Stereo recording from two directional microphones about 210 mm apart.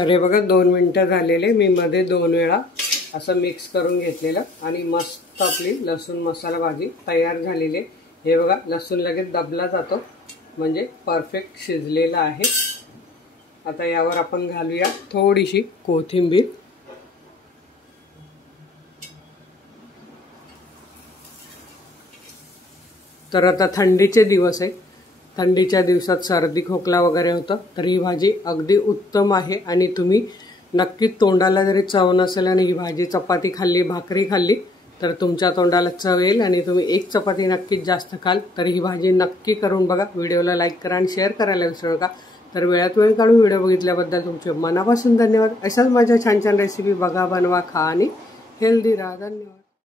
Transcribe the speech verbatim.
अरे बघा दोन मिनिटं झालेले, मी मध्ये दोन वेळा असं मिक्स करून घेतलेलं आणि मस्त आपली लसूण मसाला भाजी तयार झालेली आहे। हे बघा लसूण लगेच दबला जातो म्हणजे परफेक्ट शिजलेला आहे। आता यावर आपण घालूया थोडीशी कोथिंबीर। तर आता थंडीचे दिवस आहे, थंडीच्या दिवसात सर्दी खोकला वगैरे होतं तर ही भाजी अगदी उत्तम आहे आणि तुम्ही नक्कीच तोंडाला जरी चव नसेल आणि ही भाजी चपाती खाल्ली भाकरी खाल्ली तर तुमच्या तोंडाला चव येईल आणि तुम्ही एक चपाती नक्कीच जास्त खाल। तर ही भाजी नक्की करून बघा। व्हिडिओला लाईक करा आणि शेअर करायला विसरू नका। तर वेळात वेळ काढून व्हिडिओ बघितल्याबद्दल तुमचे मनापासून धन्यवाद। अशाच माझ्या छान छान रेसिपी बघा, बनवा, खा आणि हेल्दी राहा। धन्यवाद।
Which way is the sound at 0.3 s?
50° left (ahead or behind).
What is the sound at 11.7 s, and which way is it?
Speech, 50° left (ahead or behind).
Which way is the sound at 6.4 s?
45° left (ahead or behind).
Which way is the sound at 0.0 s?
25° left (ahead or behind).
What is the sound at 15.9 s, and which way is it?
Speech, 25° left (ahead or behind).